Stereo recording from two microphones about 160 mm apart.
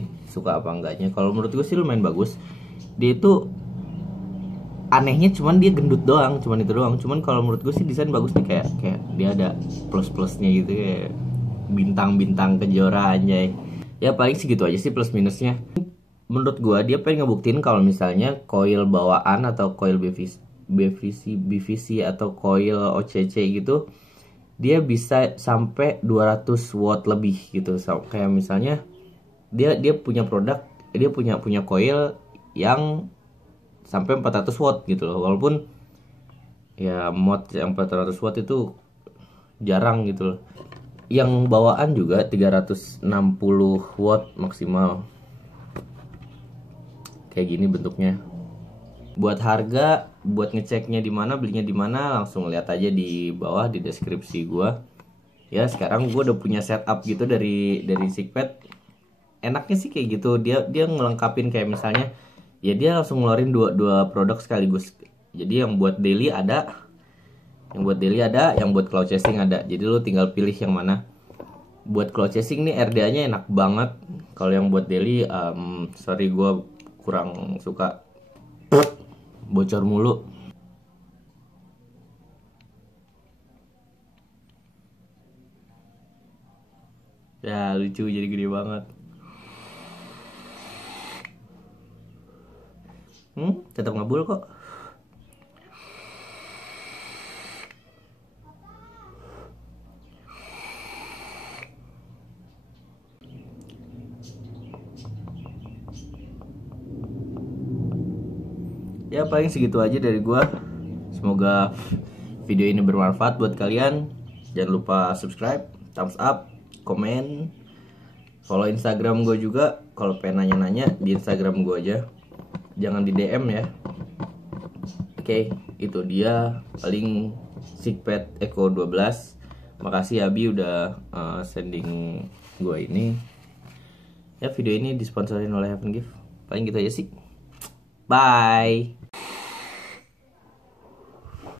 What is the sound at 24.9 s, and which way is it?
Speech, 5° right (ahead or behind).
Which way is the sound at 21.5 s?
5° right (ahead or behind).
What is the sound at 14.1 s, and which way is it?
Speech, 5° left (ahead or behind).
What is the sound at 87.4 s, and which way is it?
Speech, centre (ahead or behind).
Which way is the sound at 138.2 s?
Centre (ahead or behind).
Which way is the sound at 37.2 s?
Centre (ahead or behind).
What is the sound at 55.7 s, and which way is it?
Speech, 5° right (ahead or behind).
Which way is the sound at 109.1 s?
5° right (ahead or behind).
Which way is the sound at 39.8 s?
5° right (ahead or behind).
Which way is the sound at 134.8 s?
Centre (ahead or behind).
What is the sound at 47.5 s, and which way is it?
Speech, 15° left (ahead or behind).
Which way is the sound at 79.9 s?
Centre (ahead or behind).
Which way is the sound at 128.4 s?
5° right (ahead or behind).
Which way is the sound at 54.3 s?
50° right (ahead or behind).